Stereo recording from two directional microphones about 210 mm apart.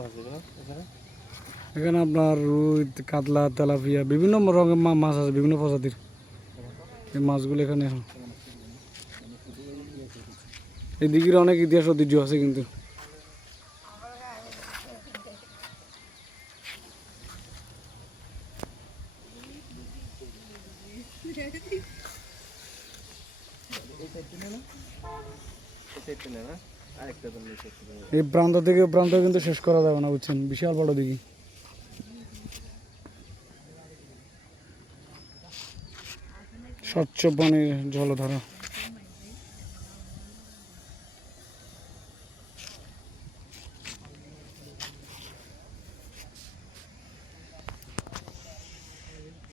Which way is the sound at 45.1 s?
35° right (ahead or behind).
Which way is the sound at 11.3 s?
5° right (ahead or behind).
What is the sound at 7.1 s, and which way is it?
Speech, 5° right (ahead or behind).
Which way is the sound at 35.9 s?
10° left (ahead or behind).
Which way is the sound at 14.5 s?
Centre (ahead or behind).